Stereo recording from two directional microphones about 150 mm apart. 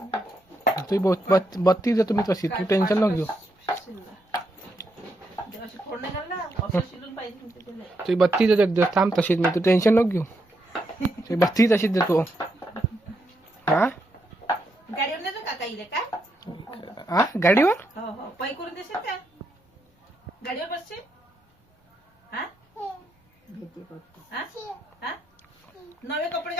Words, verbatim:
तुम्ही बत्तीस आहे तुम्ही तशी तू टेन्शन नको घेऊ तुम्ही बत्तीस आहे एक दिवस थांब तशीच मी तू टेन्शन नको घेऊ तुम्ही बत्तीस तशीच देतो हा हा गाडीवर गाडीवर बसशील नवे कपडे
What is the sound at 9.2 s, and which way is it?
Speech, 15° left (ahead or behind).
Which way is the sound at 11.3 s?
20° left (ahead or behind).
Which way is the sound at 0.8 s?
20° left (ahead or behind).